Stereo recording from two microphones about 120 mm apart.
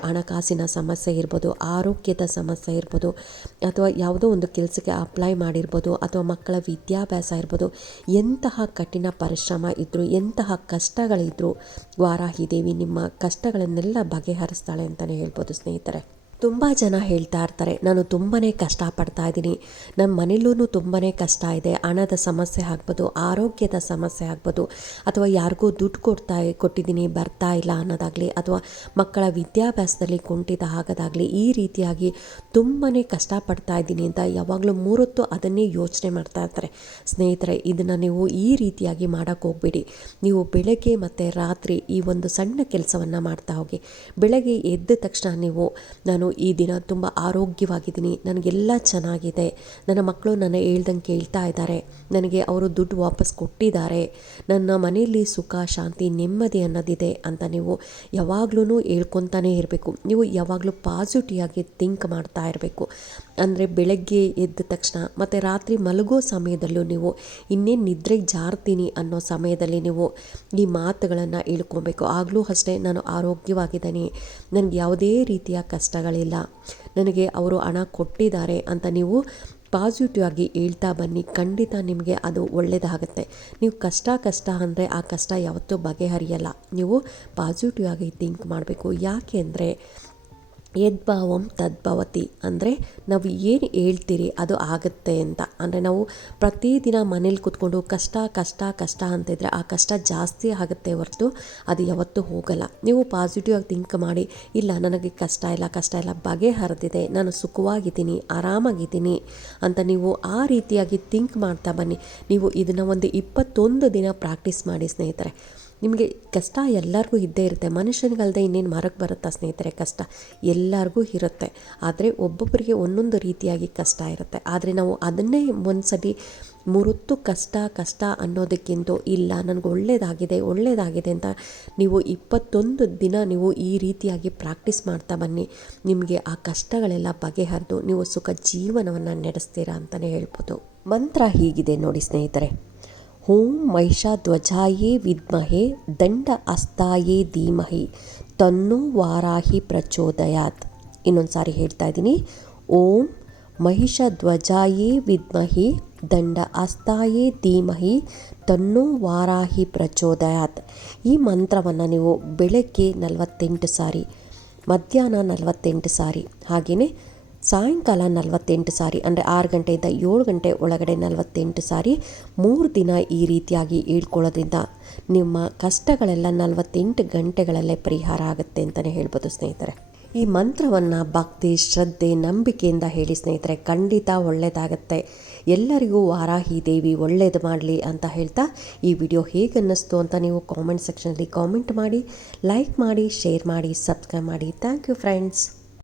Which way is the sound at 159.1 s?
40° right (ahead or behind).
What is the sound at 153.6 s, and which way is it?
Speech, 40° right (ahead or behind).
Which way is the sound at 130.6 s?
45° right (ahead or behind).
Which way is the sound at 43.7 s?
45° right (ahead or behind).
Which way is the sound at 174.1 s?
40° right (ahead or behind).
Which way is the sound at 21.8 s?
50° right (ahead or behind).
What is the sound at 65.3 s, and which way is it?
A woman's voice, 45° right (ahead or behind).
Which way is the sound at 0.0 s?
45° right (ahead or behind).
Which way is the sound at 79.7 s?
45° right (ahead or behind).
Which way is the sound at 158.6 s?
20° right (ahead or behind).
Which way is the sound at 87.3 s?
45° right (ahead or behind).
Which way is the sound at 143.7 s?
40° right (ahead or behind).